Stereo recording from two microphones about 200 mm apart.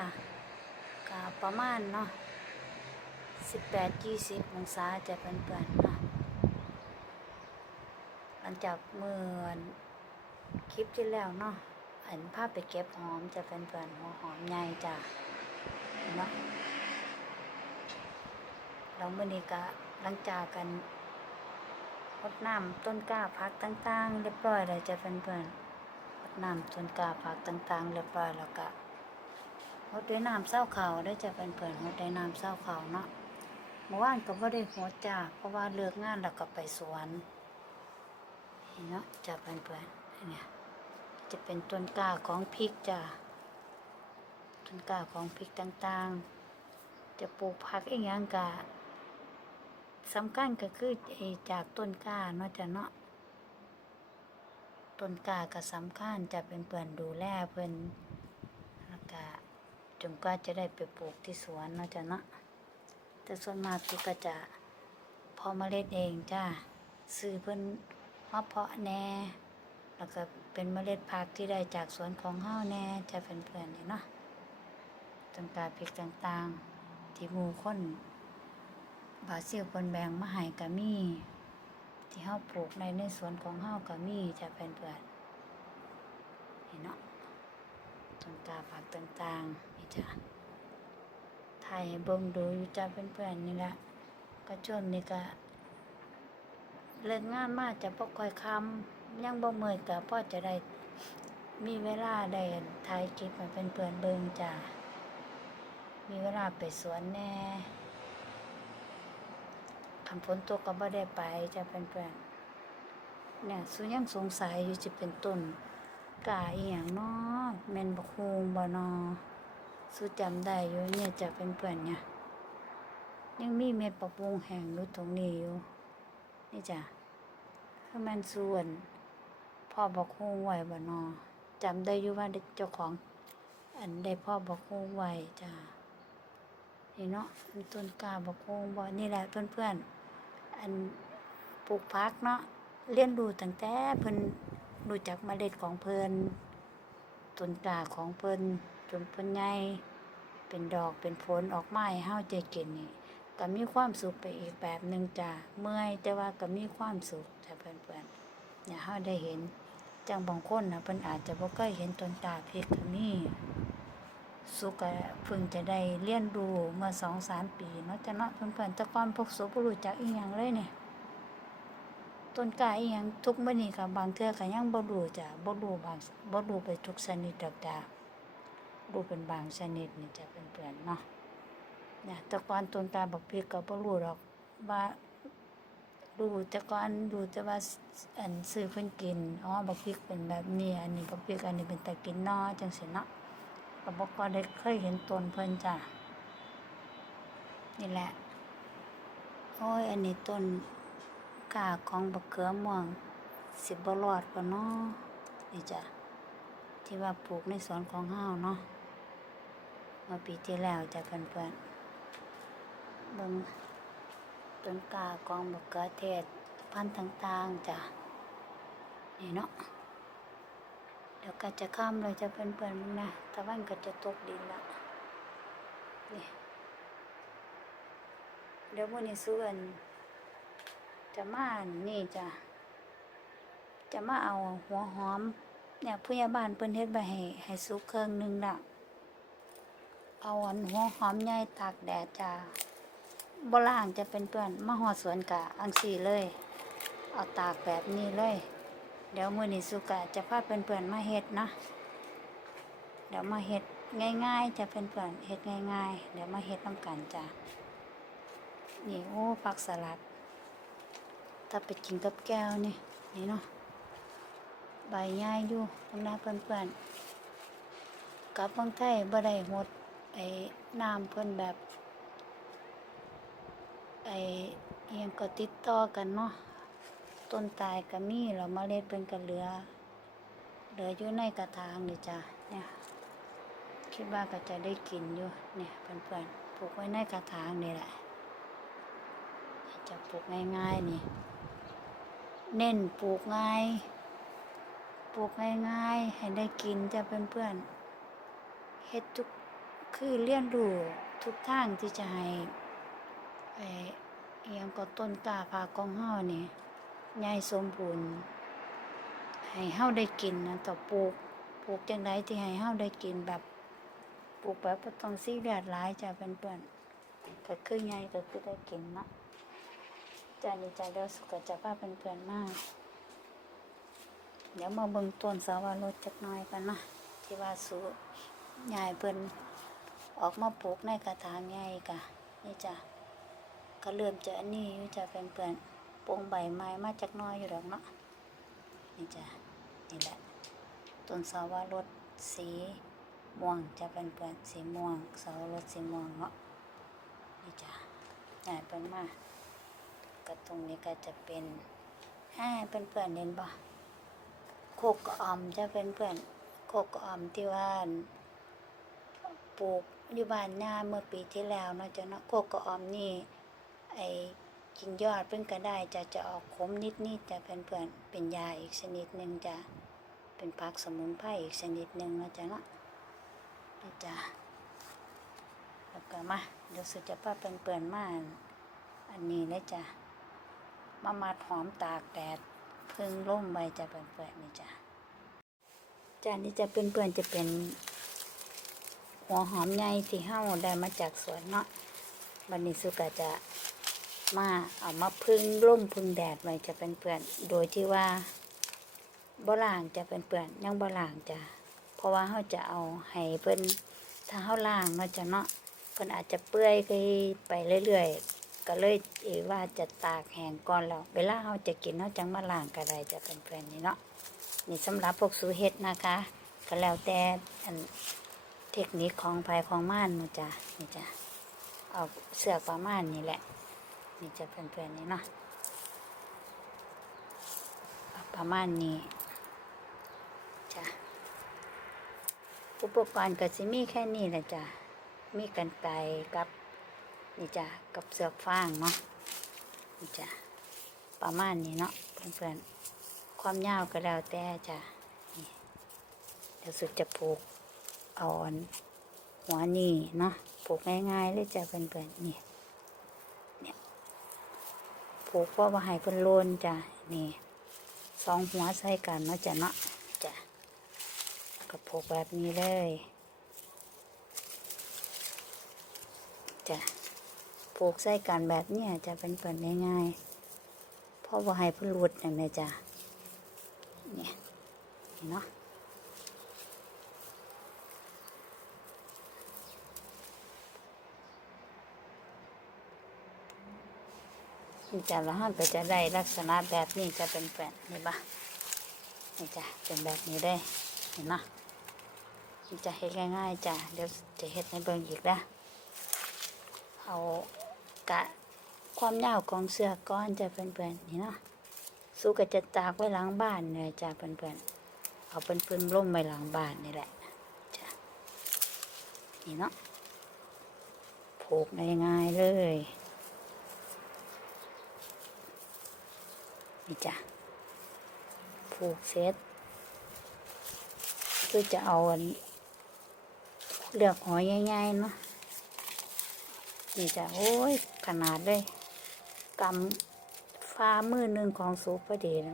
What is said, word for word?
ก็ประมาณเนาะสิบแปดยี่สิบองศาจะเปื่อนๆเนาะหลังจากเมื่อคลิปที่แล้วเนาะเห็นภาพไปเก็บหอมจะเปื่อนๆหัวหอมใหญ่จ้ะเนาะเราเมื่อนี้ก็หลังจากกันรดน้ำต้นกล้าพักต่างๆเรียบร้อยเลยจะเพื่อนๆรดน้ำต้นกล้าพักต่างๆเรียบร้อยแล้วก็รดด้วยน้ำเศร้าเขาได้จะเพื่อนๆรดด้วยน้ำเศร้าเขาเนาะเมื่อวานก็ไม่ได้หัวจ่าเพราะว่าเลิกงานแล้วก็ไปสวนเนาะจะเพื่อนๆเนี่ยจะเป็นต้นกล้าของพริกจ้ะต้นกล้าของพริกต่างๆจะปลูกผักอีกอย่างกะสำคัญก็คือจากต้นกล้าเนาะจ้ะเนาะต้นกล้าก็สำคัญจะเป็นเพื่อนดูแลเพื่อนแล้วก็จนกว่าจะได้ไปปลูกที่สวนเนาะจ้ะเนาะแต่ส่วนมากพี่ก็จะเพาะเมล็ดเองจ้าซื้อเพื่อนมาเพาะแน่แล้วก็เป็นเมล็ดผักที่ได้จากสวนของเฮาแน่จะเป็นเพื่อนนี่เนาะต้นกล้าพริกต่างๆที่หมู่คนบาซิลเพิ่นแบ่งมาให้ก็มีที่เฮาปลูกในในสวนของเฮาก็มีจะเพื่อนๆนี่เนาะต้นกล้าผักต่างๆนี่จ้ะถ่ายให้เบิ่งดูอยู่จ้ะเพื่อนๆนี่แหละก็ช่วงนี้ก็เลิกงานมาจะบ่ค่อยค่ำยังบ่เมื่อยก็พอจะได้มีเวลาได้ถ่ายคลิปให้เพื่อนๆเบิ่งจ้ะมีเวลาไปสวนแน่ทำฝนตกก็บ่ได้ไปจะเป็นเพื่อนเนี่ยสุยังสงสัยอยู่จะเป็นต้นกาอีหยังเนาะแม่นบักฮูงบ่เนาะสุจำได้อยู่เนี่ยจะเป็นเพื่อนเนี่ยยังมีเม็ดบักฮูงแห้งอยู่ตรงนี้อยู่นี่จ้ะคือมันส่วนพ่อบักฮูงไว้บ่เนาะจำได้อยู่ว่าเจ้าของอันได้พ่อบักฮูงไว้จ้ะนี่เนาะต้นกาบักฮูงบ่นี่แหละเพื่อนๆอันปลูกผักเนาะเรียนรู้ตั้งแต่เพิ่นรู้จักเมล็ดของเพิ่นต้นกาของเพิ่นจนเพิ่นใหญ่เป็นดอกเป็นผลออกมาให้เฮาได้กินนี่ก็มีความสุขไปอีกแบบนึงจ้ะเมื่อยแต่ว่าก็มีความสุขจ้ะเพื่อนๆเนี่ยเฮาได้เห็นจังบางคนน่ะเพิ่นอาจจะบ่เคยเห็นต้นกาพริกก็มีสุกก็เพิ่งจะได้เรียนรู้เมื่อ สองถึงสาม ปีเนาะจ้ะเนาะเพื่อนๆแต่ก่อนพวกสุบ่รู้จักอีหยังเลยเนี่ยต้นกล้าอีหยังทุกมื้อนี้ก็บางเทื่อก็ยังบ่รู้จ้ะบ่รู้บางบ่รู้ไปทุกชนิดดอกจ้ะรู้เป็นบางชนิดนี่จ้ะเพื่อนๆเนาะเนี่ยแต่ก่อนต้นกล้าบักพริกก็บ่รู้ดอกว่ารู้แต่ก่อนรู้แต่ว่าอันซื้อเพิ่นกินอ๋อบักพริกเป็นแบบนี้อันนี้บักพริกอันนี้เป็นตะกินเนาะจังซี่เนาะก็บอกว่าได้เคยเห็นต้นเพิ่นจ้ะนี่แหละโอ้ยอันนี้ต้นกาของบักเขือม่วงสิบ่รอดบ่เนาะนี่จ้ะที่ว่าปลูกในสวนของเฮาเนาะเมื่อปีที่แล้วจ้ะเพื่อนๆเบิ่งต้นกาของบักเขือเทศพันธุ์ต่างๆจ้ะนี่เนาะเดี๋ยวก็จะข้ามเลยจะเพื่อนๆนะตะวันก็จะตกดินละนี่เดี๋ยววันนี้ส่วนจะมานี่จ้ะจะมาเอาหัวหอมเนี่ยผู้ใหญ่บ้านเพิ่นเฮ็ดไว้ให้ให้สุกเครื่องนึงละเอาอันหัวหอมใหญ่ตากแดดจ้ะบ่ล้างจะเป็นเพื่อนมาฮอดสวนกะอังสีเลยเอาตากแบบนี้เลยเดี๋ยวมื้อนี้สุกะจะพาเพื่อนๆมาเฮ็ดนะเดี๋ยวมาเฮ็ดง่ายๆจะเพื่อนๆเฮ็ดง่ายๆเดี๋ยวมาเฮ็ดนำกันจ้ะนี่โอ้ผักสลัดถ้าไปกินกับแก้วนี่นี่เนาะใบใหญ่อยู่นะเพื่อนๆกับเมืองไทยบ่ได้หดไอ้น้ำเพิ่นแบบไอ้อิหยังก็ติดต่อกันเนาะต้นตายก็มีแล้วเมล็ดเพิ่นก็เหลือ เหลืออยู่ในกระถางนี่จ้ะเนี่ยคิดว่าก็จะได้กินอยู่เนี่ยเพื่อนๆปลูกไว้ในกระถางนี่แหละจะปลูกง่ายๆนี่เน้นปลูกง่ายปลูกง่ายๆให้ได้กินจ้ะเพื่อนๆเฮ็ดทุกคือเลี้ยงดูทุกทางที่จะให้ไอ้เอียงก็ต้นกล้าพากองเฮานี่ใหญ่สมบูรณ์ให้เฮาได้กินนะต่อปลูกปลูกจังไดที่ให้เฮาได้กินแบบปลูกแบบบ่ต้องซีเรียสหลายจ้ะเพื่อนๆก็คือใหญ่ก็คือได้กินนะจ้ะนี่จ้ะเดี๋ยวสุก็จะพาเพื่อนๆมาเดี๋ยวมาเบิ่งต้นสาวรสจักหน่อยกันนะที่ว่าสูใหญ่เพิ่นออกมาปลูกในกระถางใหญ่กะนี่จ้ะก็เริ่มจะอันนี้อยู่จ้ะเพื่อนๆปงใบไม้มาจักหน่อยอยู่ดอกเนาะนี่จ้ะนี่แหละต้นสาวรสสีม่วงจะเป็นเพื่อนสีม่วงสาวรสสีม่วงเนาะนี่จ้ะใหญ่เป็นมากก็ตรงนี้ก็จะเป็นห้าเป็นเพื่อนเห็นบ่โคกออมจะเป็นเพื่อนโคกออมที่ว่าปลูกอยู่บ้านหน้าเมื่อปีที่แล้วเนาะจ้ะเนาะโคกออมนี่ไอ้กินยอดเพิ่นก็ได้จะจะออกขมนิดๆแต่เพื่อนๆเป็นยาอีกชนิดหนึ่งจ้ะเป็นผักสมุนไพรอีกชนิดหนึ่งเนาะจ้ะเนาะนี่จ้ะแล้วก็มาเดี๋ยวสุดจะพาเพื่อนๆมาอันนี้เลยจ้ะมามัดหอมตากแดดพึ่งร่มใบจะเปื่อยๆนี่จ้ะจานนี้จะเปื่อยๆจะเป็นหัวหอมใหญ่ที่เฮาได้มาจากสวนเนาะวันนี้สุก็จะมาเอามาพึ่งร่มพึ่งแดดไว้จะเป็นเปื่อยโดยที่ว่าบ่ล้างจะเป็นเปื่อยยังบ่ล้างจ้ะเพราะว่าเฮาจะเอาให้เพิ่นถ้าเฮาล้างเนาะจ้ะเนาะเพิ่นอาจจะเปื่อยไปเรื่อยๆก็เลยว่าจะตากแห้งก่อนแล้วเวลาเฮาจะกินเฮาจังมาล้างก็ได้จะเป็นเพื่อนนี่เนาะนี่สำหรับพวกสูเฮ็ดนะคะก็แล้วแต่อันเทคนิคของภายของม่านนะจ๊ะนี่จ้ะเอาเสือกประมาณนี้แหละนี่จะเพื่อนๆนี่เนาะประมาณนี้จ้ะอุปกรณ์ก็สิมีแค่นี้แหละจ้ะมีกรรไกรกับนี่จ้ะกับเสือกฟางเนาะนี่จ้ะประมาณนี้เนาะเพื่อนๆความยาวก็แล้วแต่จ้ะนี่เดี๋ยวสุดจะปลูกอ่อนหัวนี่เนาะปลูกง่ายๆเลยจ้ะเพื่อนๆนี่เนี่ยปลูกเพราะว่าให้เพิ่นโลนจ้ะนี่สองหัวใส่กันเนาะจ้ะเนาะจ้ะก็ปลูกแบบนี้เลยจ้ะปลูกใส่กันแบบนี้จะเป็นเปิดง่ายๆเพราะว่าให้พืชรุดอย่างนี้จ้ะเนี่ยเนาะจ้ะแล้วห้ามก็จะได้ลักษณะแบบนี้จะเป็นเปิดนี่บ้านี่จ้ะเป็นแบบนี้ได้เห็นเนาะจะเฮ็ดง่ายๆจ้ะเดี๋ยวจะเฮ็ดในเบิ่งอีกนะเอากะความยาวของเสื้อก้อนจะเป็นเพื่อนนี่เนาะสู้ก็จะตากไว้หลังบ้านเลยจ้ะเพื่อนๆเอาเป็นพื้นร่มไว้หลังบ้านนี่แหละจ้ะนี่เนาะผูกง่ายๆเลยนี่จ้ะผูกเสร็จคือจะเอาอันเลือกหอยง่ายๆเนาะนี่จ้ะโอ้ยขนาดเลยกำฟ้ามือหนึ่งของสูบพอดีนะ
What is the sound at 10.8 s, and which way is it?
Speech, 10° right (ahead or behind).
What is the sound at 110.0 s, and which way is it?
Speech, 5° right (ahead or behind).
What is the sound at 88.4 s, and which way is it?
A woman's voice, centre (ahead or behind).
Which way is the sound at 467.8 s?
15° left (ahead or behind).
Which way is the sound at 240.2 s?
5° left (ahead or behind).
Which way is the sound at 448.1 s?
10° left (ahead or behind).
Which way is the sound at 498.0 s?
5° left (ahead or behind).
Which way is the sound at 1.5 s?
Centre (ahead or behind).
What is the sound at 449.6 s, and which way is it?
Speech, 10° left (ahead or behind).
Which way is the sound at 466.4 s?
10° left (ahead or behind).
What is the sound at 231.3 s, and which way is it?
A woman's voice, centre (ahead or behind).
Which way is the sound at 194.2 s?
5° right (ahead or behind).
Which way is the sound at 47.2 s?
5° left (ahead or behind).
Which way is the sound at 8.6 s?
5° right (ahead or behind).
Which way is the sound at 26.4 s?
Centre (ahead or behind).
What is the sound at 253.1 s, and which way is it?
A woman's voice, 5° right (ahead or behind).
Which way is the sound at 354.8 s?
5° right (ahead or behind).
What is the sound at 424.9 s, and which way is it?
Speech, 5° left (ahead or behind).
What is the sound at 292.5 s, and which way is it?
Speech, centre (ahead or behind).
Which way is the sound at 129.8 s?
Centre (ahead or behind).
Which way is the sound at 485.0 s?
5° left (ahead or behind).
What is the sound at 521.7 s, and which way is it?
Speech, 10° left (ahead or behind).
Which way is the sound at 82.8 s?
5° left (ahead or behind).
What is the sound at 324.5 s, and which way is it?
Speech, 5° left (ahead or behind).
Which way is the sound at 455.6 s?
10° left (ahead or behind).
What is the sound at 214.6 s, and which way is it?
A woman's voice, 10° right (ahead or behind).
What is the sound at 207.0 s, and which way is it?
A woman's voice, centre (ahead or behind).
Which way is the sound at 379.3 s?
Centre (ahead or behind).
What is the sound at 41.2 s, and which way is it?
A woman's voice, centre (ahead or behind).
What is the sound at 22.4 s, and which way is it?
Speech, 10° right (ahead or behind).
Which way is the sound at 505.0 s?
5° left (ahead or behind).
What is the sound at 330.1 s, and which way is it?
Speech, centre (ahead or behind).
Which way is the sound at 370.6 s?
Centre (ahead or behind).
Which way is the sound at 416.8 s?
10° left (ahead or behind).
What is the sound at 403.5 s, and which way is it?
Speech, 25° left (ahead or behind).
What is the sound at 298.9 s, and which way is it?
Speech, centre (ahead or behind).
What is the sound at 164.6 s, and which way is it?
A woman's voice, centre (ahead or behind).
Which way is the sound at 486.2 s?
5° left (ahead or behind).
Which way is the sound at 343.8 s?
Centre (ahead or behind).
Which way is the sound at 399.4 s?
5° left (ahead or behind).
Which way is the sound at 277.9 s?
5° right (ahead or behind).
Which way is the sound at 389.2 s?
10° left (ahead or behind).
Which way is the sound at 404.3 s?
5° left (ahead or behind).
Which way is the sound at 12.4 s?
5° right (ahead or behind).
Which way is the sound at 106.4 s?
5° right (ahead or behind).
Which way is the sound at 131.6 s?
Centre (ahead or behind).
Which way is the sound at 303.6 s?
Centre (ahead or behind).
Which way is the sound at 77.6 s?
Centre (ahead or behind).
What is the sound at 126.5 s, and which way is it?
Speech, centre (ahead or behind).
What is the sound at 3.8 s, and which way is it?
Speech, centre (ahead or behind).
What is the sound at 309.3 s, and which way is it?
A woman's voice, centre (ahead or behind).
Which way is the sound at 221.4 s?
Centre (ahead or behind).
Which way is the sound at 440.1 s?
5° left (ahead or behind).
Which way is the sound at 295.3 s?
Centre (ahead or behind).